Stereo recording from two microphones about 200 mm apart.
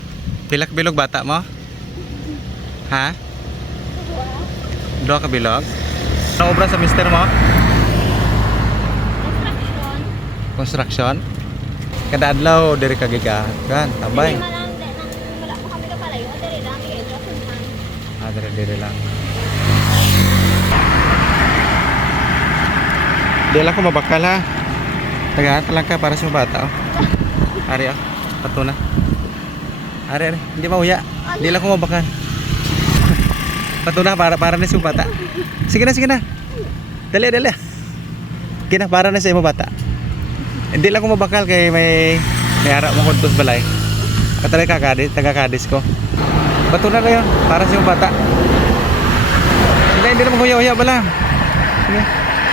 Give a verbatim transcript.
Pila ka bilog bata mo? Ha? Dua ka bilog? Ano obra sa mister mo? Construction. Construction? Kada adlaw diri ka gigahan, tabay. Wala pa kami kapalayo, diri lang ito suntan. Ah, diri diri lang. Dila ko mabakal ha. Tagahan lang ka para sa bata oh. Ari ah, pato na. Ari ari, hindi mauya. Dila ko mabakal. Pato na para para na sa bata. Sige na, sige na. Dali, dali. Kina para na sa imo bata. Hindi lang ko mabakal kay may may harap mo kuntos balay. Katali kakadis, taga-kadis ko. Pato na kayo para sa imo bata. Sige, hindi na maghuya-huya bala. Sige.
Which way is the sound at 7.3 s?
60° left (ahead or behind).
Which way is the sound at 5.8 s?
65° left (ahead or behind).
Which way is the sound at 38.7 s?
10° right (ahead or behind).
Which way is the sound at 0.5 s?
Centre (ahead or behind).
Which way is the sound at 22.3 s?
45° left (ahead or behind).